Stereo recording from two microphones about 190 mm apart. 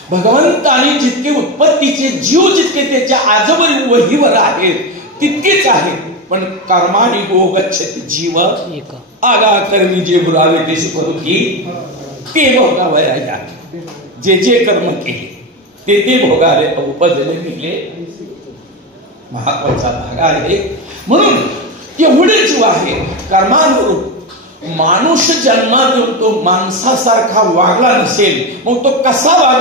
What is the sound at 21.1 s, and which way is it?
A man's voice, 35° right (ahead or behind).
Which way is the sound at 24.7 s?
40° right (ahead or behind).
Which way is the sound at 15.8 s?
40° right (ahead or behind).